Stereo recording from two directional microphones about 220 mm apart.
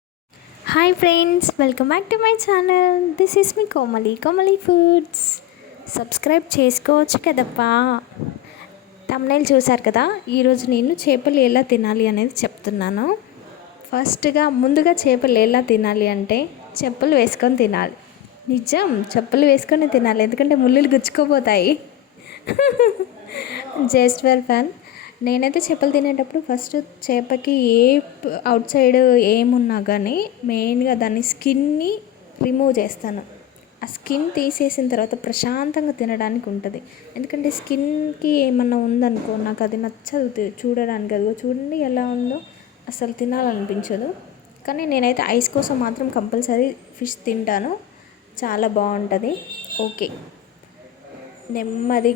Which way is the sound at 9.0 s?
45° left (ahead or behind).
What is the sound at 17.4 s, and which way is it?
A woman's voice, 45° left (ahead or behind).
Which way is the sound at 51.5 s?
40° left (ahead or behind).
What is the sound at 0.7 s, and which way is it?
A woman's voice, 50° left (ahead or behind).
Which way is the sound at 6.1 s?
45° left (ahead or behind).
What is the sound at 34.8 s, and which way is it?
A woman's voice, 40° left (ahead or behind).